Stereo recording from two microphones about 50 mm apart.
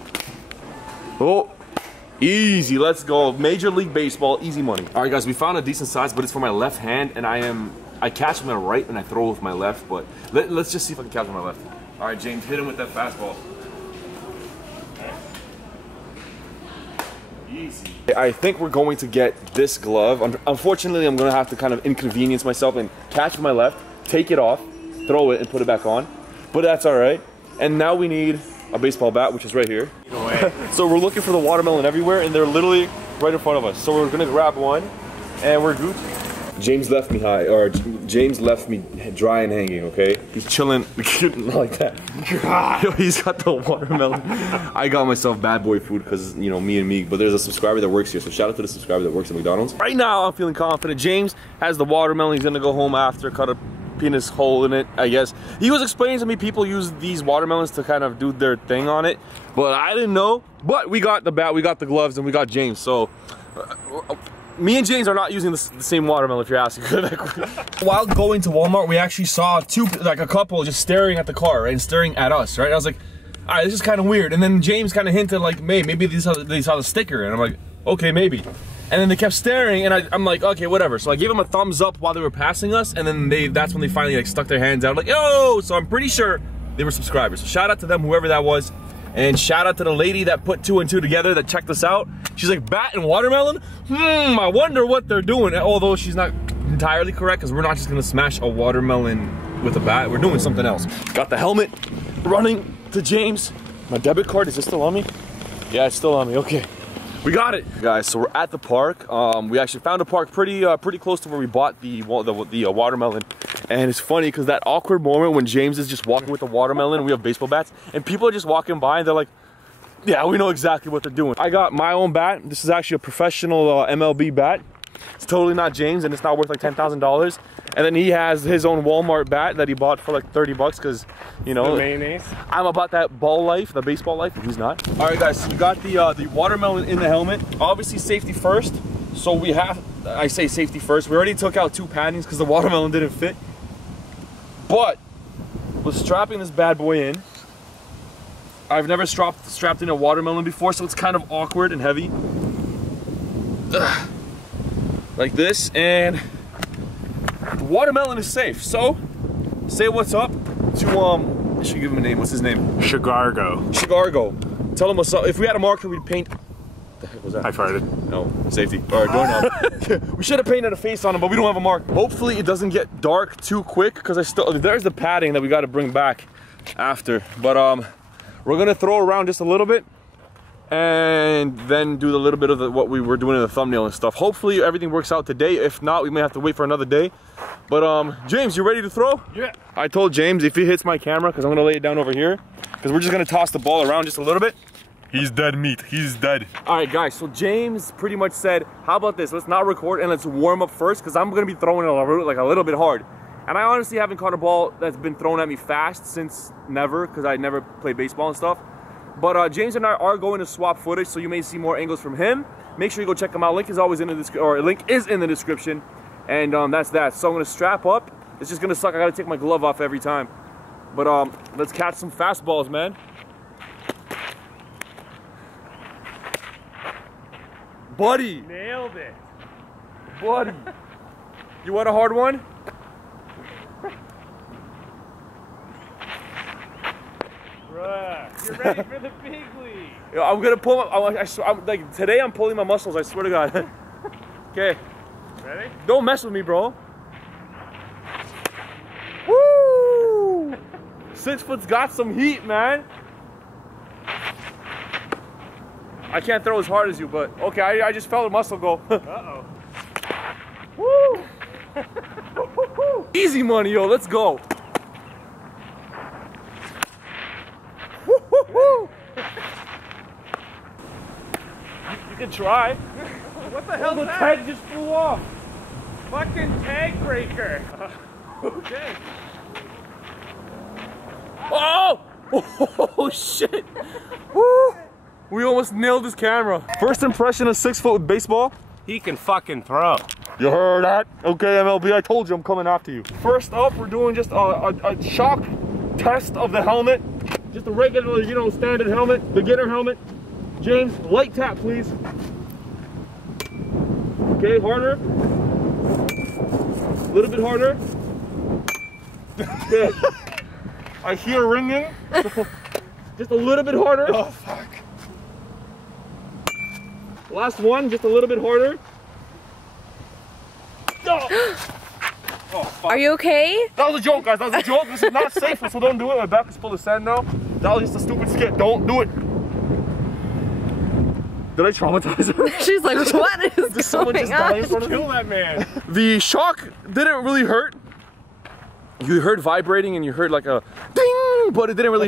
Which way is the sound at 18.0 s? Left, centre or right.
Centre.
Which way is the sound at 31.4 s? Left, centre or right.
Right.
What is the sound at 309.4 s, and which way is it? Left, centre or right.
Speech, centre.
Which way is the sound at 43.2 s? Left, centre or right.
Left.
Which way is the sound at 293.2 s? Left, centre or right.
Centre.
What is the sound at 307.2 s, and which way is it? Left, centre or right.
Speech, centre.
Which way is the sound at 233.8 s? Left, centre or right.
Centre.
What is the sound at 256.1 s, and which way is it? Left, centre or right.
Speech, centre.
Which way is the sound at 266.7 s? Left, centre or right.
Right.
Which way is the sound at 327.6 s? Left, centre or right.
Centre.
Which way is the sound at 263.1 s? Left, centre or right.
Centre.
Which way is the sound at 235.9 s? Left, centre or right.
Right.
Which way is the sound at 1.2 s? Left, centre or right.
Left.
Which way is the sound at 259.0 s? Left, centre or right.
Centre.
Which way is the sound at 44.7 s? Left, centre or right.
Left.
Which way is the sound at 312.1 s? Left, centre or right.
Centre.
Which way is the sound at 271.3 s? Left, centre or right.
Right.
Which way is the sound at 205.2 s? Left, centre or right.
Centre.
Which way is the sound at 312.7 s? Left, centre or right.
Centre.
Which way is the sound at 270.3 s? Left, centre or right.
Left.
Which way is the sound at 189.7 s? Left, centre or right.
Centre.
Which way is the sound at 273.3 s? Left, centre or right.
Right.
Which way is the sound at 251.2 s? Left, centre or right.
Centre.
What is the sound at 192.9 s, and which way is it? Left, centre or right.
Speech, centre.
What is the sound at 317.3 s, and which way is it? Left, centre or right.
Speech, centre.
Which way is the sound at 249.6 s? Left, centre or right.
Centre.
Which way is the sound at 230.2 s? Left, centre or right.
Right.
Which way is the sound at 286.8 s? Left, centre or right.
Centre.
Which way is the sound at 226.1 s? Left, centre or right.
Centre.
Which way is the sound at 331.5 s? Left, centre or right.
Left.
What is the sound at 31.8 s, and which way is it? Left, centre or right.
Speech, centre.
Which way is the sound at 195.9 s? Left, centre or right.
Centre.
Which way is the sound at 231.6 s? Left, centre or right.
Centre.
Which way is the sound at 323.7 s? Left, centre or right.
Centre.